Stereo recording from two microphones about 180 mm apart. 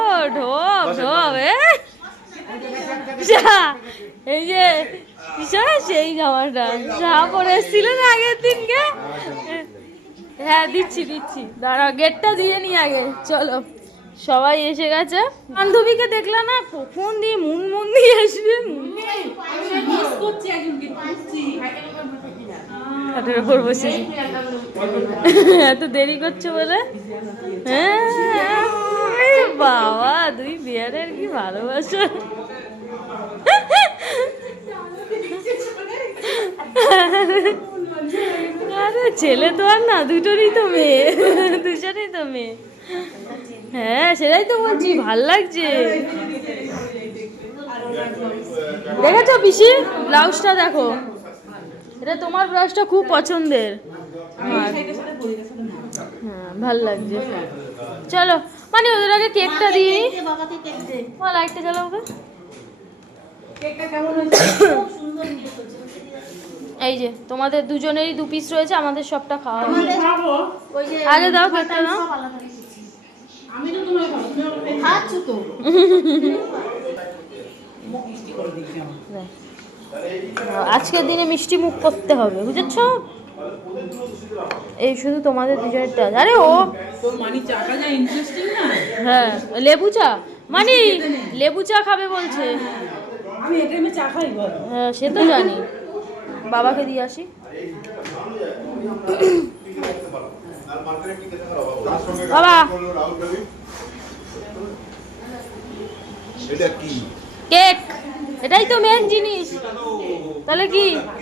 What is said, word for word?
ঢপ ঢপ এই যে সেই জামাটা যা পরে এসেছিল না আগের দিনকে। হ্যাঁ দিচ্ছি দিচ্ছি, দাঁড়া গেটটা দিয়ে নি আগে। চলো সবাই এসে গেছে। বান্ধবীকে দেখলে না কখন দিয়ে মুন মুন দিয়ে আসবে। এত দেরি করছো বলে? হ্যাঁ বাবা দুই বিয়ারের কি ভালোবাসা। আরে ছেলে তো আর না, দুটোরই তো মেয়ে, দুজনেই তো মেয়ে। হ্যাঁ সেটাই তো বলছি, ভাল লাগছে। দেখেছো পিসি ব্লাউজটা দেখো, এটা তোমার ব্লাউজটা খুব পছন্দের আমার। হ্যাঁ ভাল লাগছে। চলো মানে ওদের আগে কেকটা দিই। লাইটটা জ্বালাও ওকে। এই যে তোমাদের দুজনেরই দু পিস রয়েছে, আমাদের সবটা খাওয়া হবে। আগে দাও কেকটা দাও। আমি তো তোমায় খাচ্ছি তো। আজকের দিনে মিষ্টি মুখ করতে হবে, বুঝেছো? এই শুধু তোমাদের দুজনেরটা। আরে ও মানে চাটা যা ইন্টারেস্টিং না। হ্যাঁ লেবু চা, মানে লেবু চা খাবে বলছে। আমি এটা আমি চা খাই বল। হ্যাঁ সে তো জানি। বাবাকে দিয়ে আসি। বাবা এটা কি? কেক, এটাই তো মেন জিনিস। তাহলে কি?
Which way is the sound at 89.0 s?
15° left (ahead or behind).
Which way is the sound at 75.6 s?
20° left (ahead or behind).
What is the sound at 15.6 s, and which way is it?
A woman's voice, 15° left (ahead or behind).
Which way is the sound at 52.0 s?
5° left (ahead or behind).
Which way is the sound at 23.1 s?
15° left (ahead or behind).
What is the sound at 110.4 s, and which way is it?
A woman's voice, 10° left (ahead or behind).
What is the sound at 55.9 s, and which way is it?
A woman's voice, 15° left (ahead or behind).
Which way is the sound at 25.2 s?
20° left (ahead or behind).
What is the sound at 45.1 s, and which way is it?
A woman's voice, 5° left (ahead or behind).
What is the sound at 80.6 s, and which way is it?
A woman's voice, 15° left (ahead or behind).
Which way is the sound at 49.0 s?
20° left (ahead or behind).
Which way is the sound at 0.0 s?
5° left (ahead or behind).